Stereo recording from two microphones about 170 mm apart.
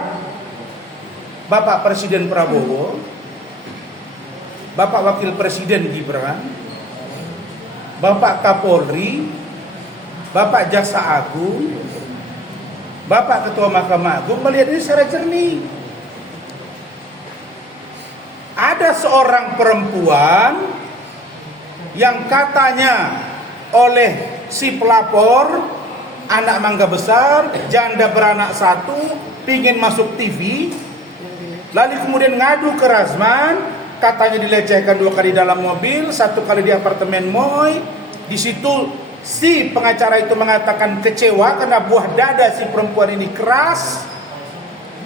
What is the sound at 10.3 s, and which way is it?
A woman's voice, 15° right (ahead or behind).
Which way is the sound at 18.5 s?
15° right (ahead or behind).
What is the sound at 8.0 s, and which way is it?
A woman's voice, 15° right (ahead or behind).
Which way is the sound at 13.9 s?
10° right (ahead or behind).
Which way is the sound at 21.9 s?
15° right (ahead or behind).